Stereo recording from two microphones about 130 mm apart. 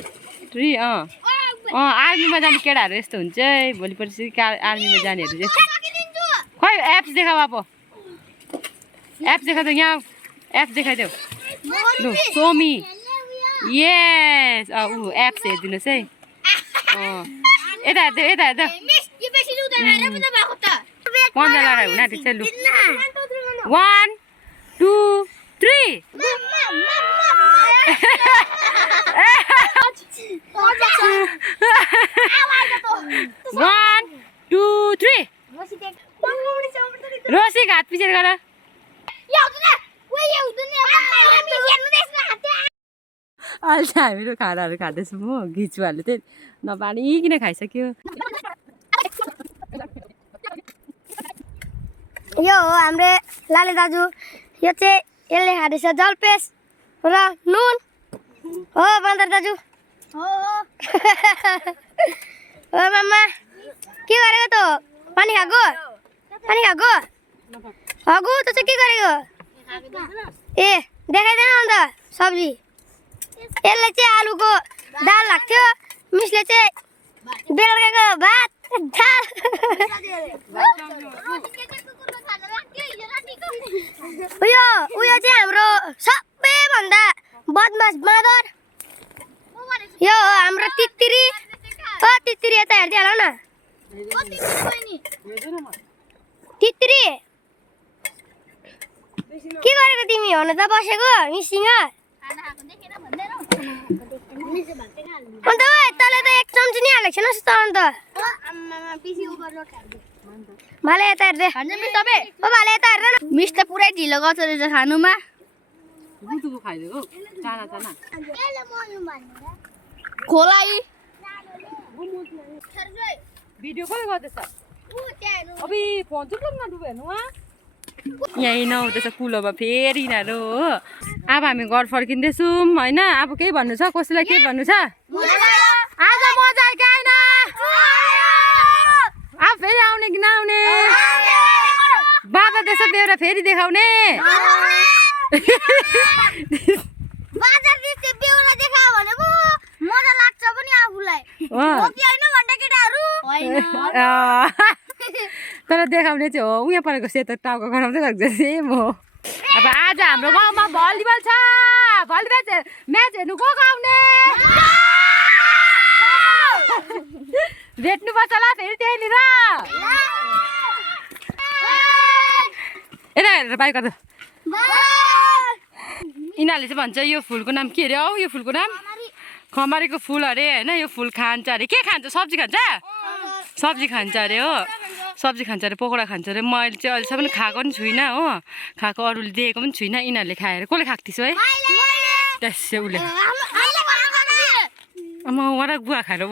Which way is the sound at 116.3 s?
5° left (ahead or behind).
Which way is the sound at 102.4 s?
5° right (ahead or behind).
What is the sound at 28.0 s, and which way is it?
A woman's voice, 10° left (ahead or behind).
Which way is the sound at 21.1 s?
40° right (ahead or behind).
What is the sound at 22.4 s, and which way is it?
A child's voice, 40° right (ahead or behind).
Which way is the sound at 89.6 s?
Centre (ahead or behind).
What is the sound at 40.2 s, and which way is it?
A child's voice, 30° right (ahead or behind).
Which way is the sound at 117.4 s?
15° left (ahead or behind).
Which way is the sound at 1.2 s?
90° right.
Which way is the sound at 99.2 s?
10° right (ahead or behind).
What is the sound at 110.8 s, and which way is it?
A child's voice, 10° right (ahead or behind).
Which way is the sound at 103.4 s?
15° left (ahead or behind).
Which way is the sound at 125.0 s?
55° left (ahead or behind).